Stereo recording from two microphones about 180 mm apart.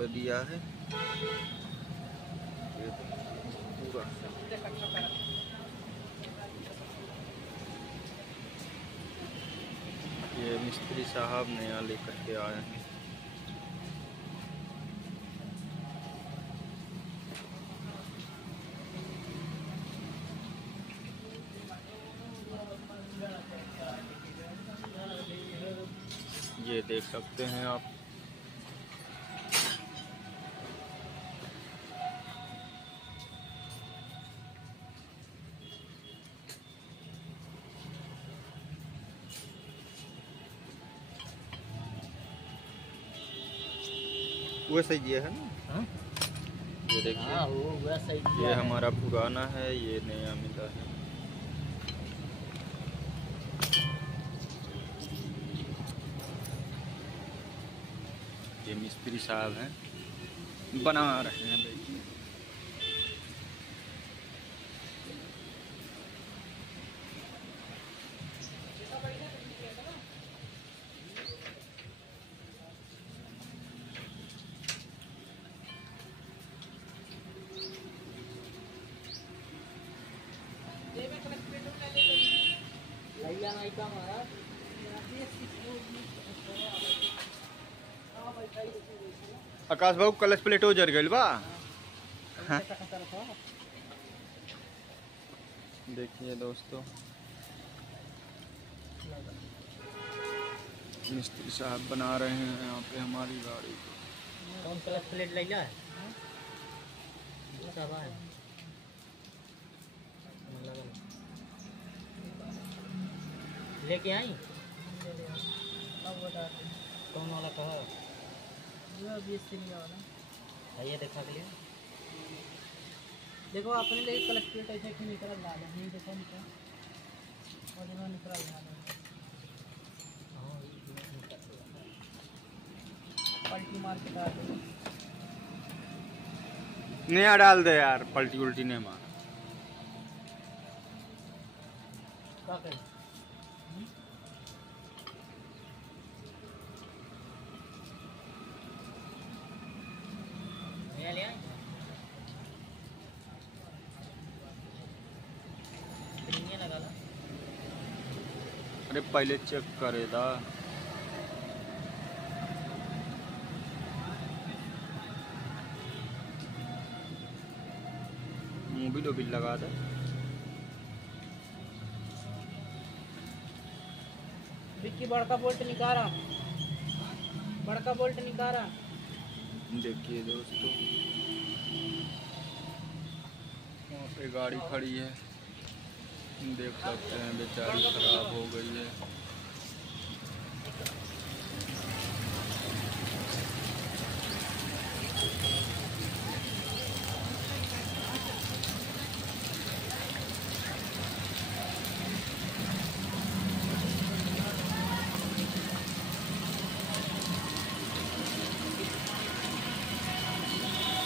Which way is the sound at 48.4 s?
5° left (ahead or behind).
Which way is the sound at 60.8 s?
5° left (ahead or behind).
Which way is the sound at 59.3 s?
Centre (ahead or behind).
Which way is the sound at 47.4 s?
25° left (ahead or behind).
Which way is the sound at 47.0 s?
Centre (ahead or behind).